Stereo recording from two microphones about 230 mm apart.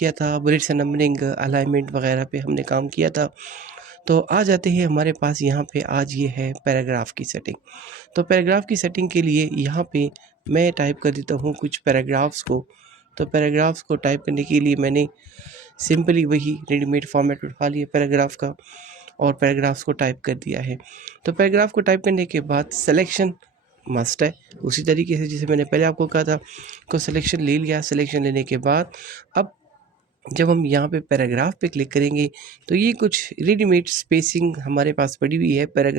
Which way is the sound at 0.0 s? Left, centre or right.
Right.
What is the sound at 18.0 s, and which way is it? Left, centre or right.
Speech, right.